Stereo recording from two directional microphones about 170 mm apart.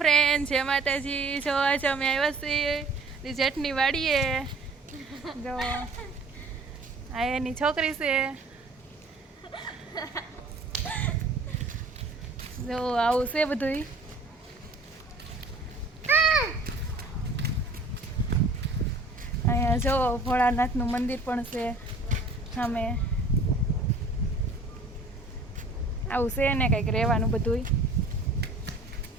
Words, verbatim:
Friend જય માતાજી. જો આજે અમે આવ્યા છીએ જેઠની વાડીએ. જો આ એની છોકરી છે. જો આવું છે બધું. અહીંયા જો ભોળાનાથનું મંદિર પણ છે સામે. આવું છે ને કંઈક રહેવાનું બધું.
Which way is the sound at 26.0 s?
10° left (ahead or behind).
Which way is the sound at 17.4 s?
70° right (ahead or behind).